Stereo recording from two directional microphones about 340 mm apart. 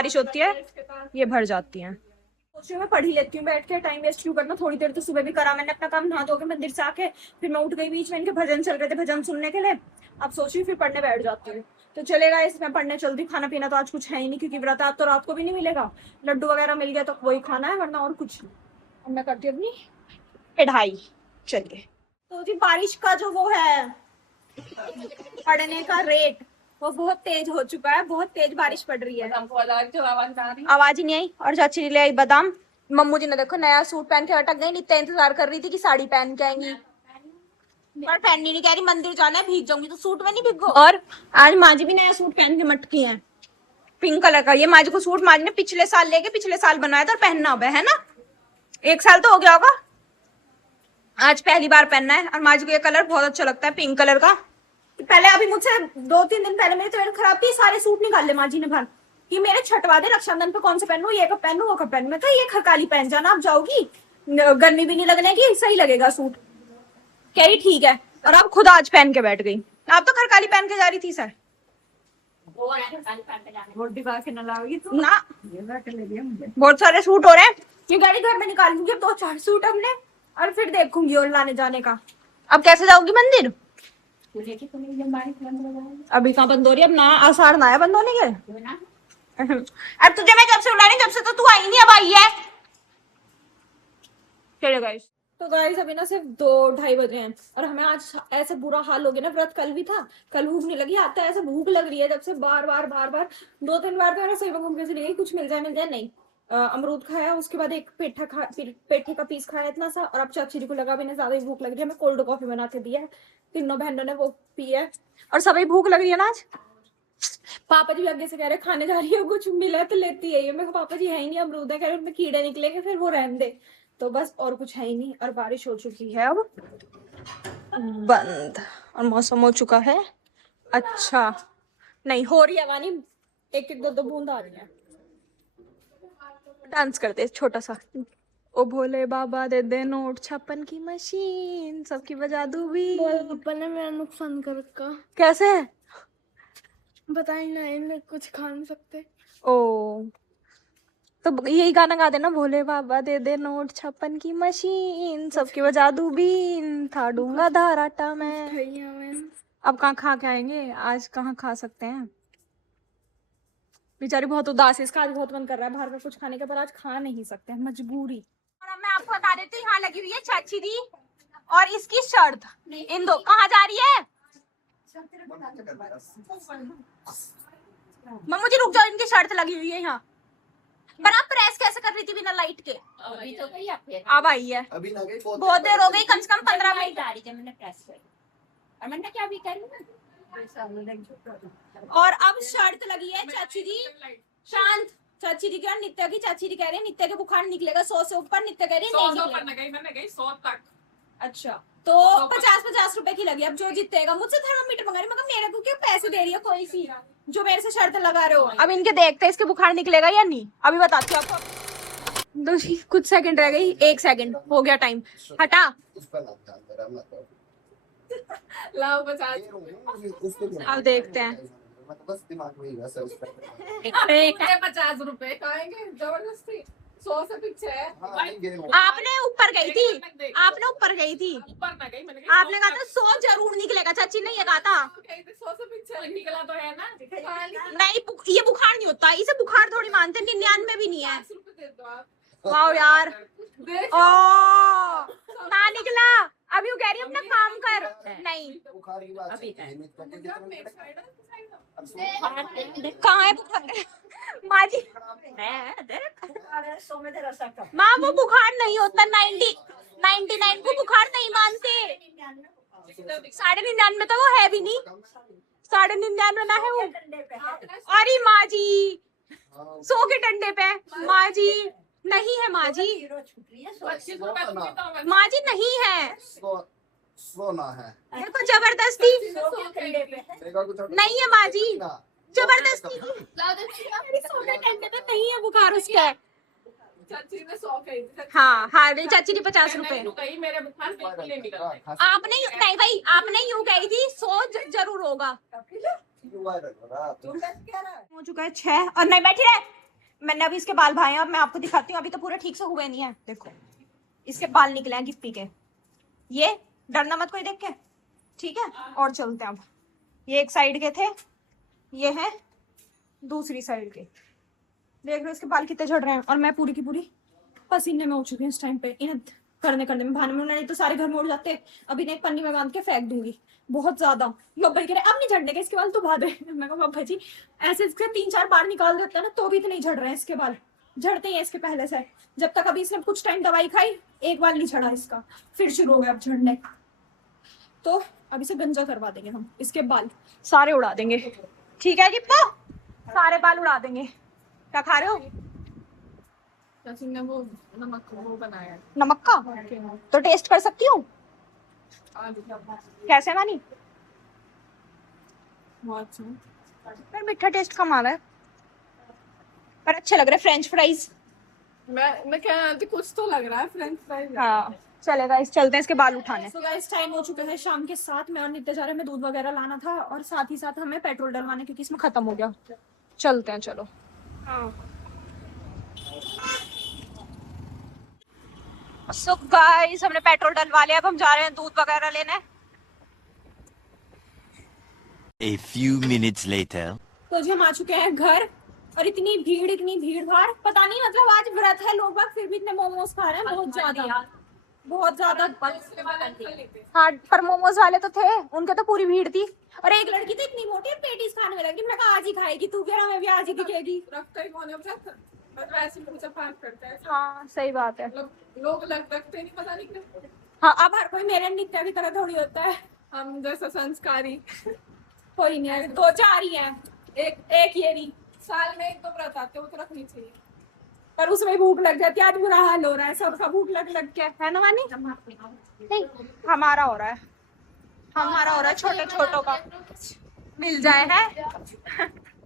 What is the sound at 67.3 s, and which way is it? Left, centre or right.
A woman's voice, centre.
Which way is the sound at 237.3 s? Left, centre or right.
Centre.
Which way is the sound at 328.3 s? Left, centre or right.
Centre.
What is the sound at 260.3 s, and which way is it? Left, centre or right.
A woman's voice, centre.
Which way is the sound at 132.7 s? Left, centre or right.
Centre.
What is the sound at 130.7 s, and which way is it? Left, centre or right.
A woman's voice, centre.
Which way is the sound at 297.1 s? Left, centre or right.
Centre.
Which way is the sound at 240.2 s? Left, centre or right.
Right.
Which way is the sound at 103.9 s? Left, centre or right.
Centre.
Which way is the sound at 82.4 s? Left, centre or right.
Centre.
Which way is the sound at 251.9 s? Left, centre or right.
Centre.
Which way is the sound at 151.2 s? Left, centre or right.
Centre.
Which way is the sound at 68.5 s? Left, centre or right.
Centre.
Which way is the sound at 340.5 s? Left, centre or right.
Centre.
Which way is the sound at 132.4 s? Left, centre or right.
Right.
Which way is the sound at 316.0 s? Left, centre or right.
Centre.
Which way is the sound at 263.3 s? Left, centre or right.
Centre.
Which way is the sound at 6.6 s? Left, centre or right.
Centre.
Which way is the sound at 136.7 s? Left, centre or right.
Centre.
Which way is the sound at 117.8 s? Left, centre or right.
Centre.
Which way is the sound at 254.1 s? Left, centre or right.
Centre.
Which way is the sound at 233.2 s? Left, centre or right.
Right.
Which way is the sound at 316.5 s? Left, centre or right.
Left.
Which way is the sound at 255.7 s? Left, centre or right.
Right.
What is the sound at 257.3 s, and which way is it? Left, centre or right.
A woman's voice, centre.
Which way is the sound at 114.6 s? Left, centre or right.
Centre.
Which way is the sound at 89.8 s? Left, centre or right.
Centre.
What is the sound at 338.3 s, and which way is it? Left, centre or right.
A woman's voice, centre.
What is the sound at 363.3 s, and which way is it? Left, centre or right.
Speech, centre.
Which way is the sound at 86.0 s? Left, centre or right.
Centre.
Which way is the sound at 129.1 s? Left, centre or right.
Right.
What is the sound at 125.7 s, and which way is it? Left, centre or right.
A woman's voice, right.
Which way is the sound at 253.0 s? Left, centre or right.
Right.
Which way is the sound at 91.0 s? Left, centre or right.
Centre.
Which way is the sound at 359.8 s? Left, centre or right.
Centre.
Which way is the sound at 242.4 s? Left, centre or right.
Centre.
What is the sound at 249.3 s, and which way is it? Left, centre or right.
A woman's voice, right.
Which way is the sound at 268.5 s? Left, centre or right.
Right.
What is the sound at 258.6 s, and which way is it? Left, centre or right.
A woman's voice, right.